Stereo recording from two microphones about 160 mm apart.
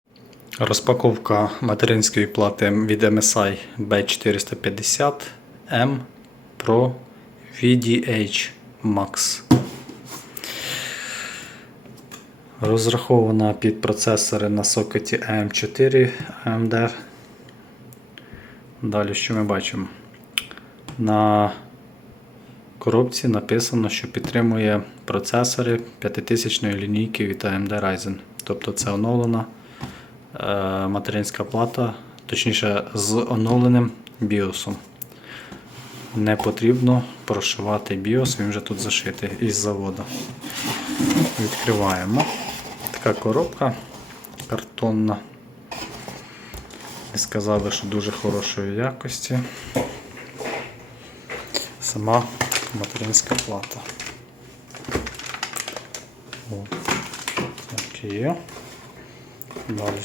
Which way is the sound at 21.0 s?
10° right (ahead or behind).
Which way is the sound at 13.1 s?
20° right (ahead or behind).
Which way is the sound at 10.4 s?
Centre (ahead or behind).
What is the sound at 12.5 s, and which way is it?
Speech, centre (ahead or behind).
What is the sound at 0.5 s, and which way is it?
Speech, centre (ahead or behind).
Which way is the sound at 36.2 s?
5° left (ahead or behind).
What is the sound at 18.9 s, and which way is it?
Speech, 10° right (ahead or behind).